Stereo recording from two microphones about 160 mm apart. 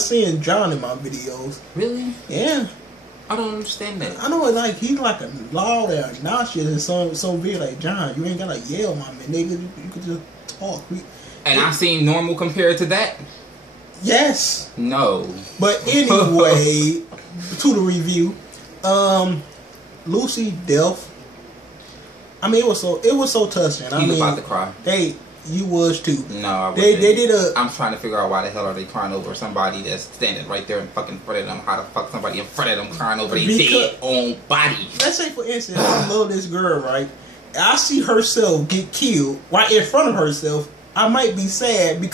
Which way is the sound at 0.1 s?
20° left (ahead or behind).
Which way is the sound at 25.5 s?
15° left (ahead or behind).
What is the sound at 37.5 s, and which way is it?
Speech, 20° left (ahead or behind).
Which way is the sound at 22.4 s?
20° left (ahead or behind).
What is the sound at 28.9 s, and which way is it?
Speech, 15° right (ahead or behind).